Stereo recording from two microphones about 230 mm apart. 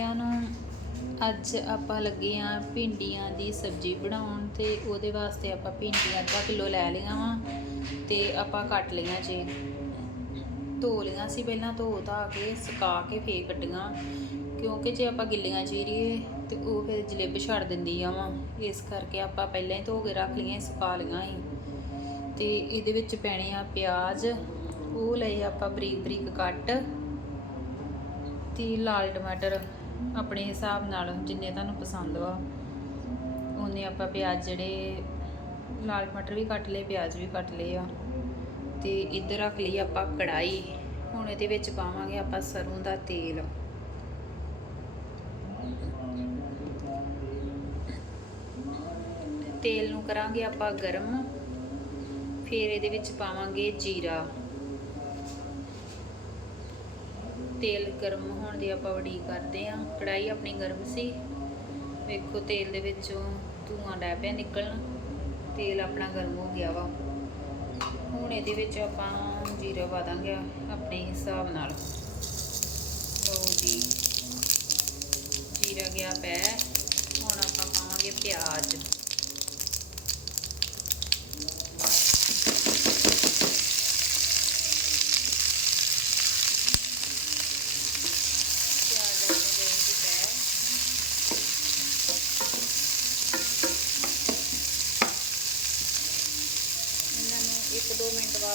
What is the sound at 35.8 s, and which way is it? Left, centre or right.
A woman's voice, centre.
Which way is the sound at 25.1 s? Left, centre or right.
Centre.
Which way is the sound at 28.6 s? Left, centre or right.
Centre.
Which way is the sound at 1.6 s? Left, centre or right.
Centre.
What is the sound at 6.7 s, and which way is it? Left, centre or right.
A woman's voice, centre.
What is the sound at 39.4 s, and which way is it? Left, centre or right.
A woman's voice, centre.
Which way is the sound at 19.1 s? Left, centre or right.
Centre.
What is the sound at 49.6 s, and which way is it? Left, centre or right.
A woman's voice, centre.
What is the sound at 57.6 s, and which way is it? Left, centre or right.
A woman's voice, centre.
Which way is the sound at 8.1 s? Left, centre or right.
Centre.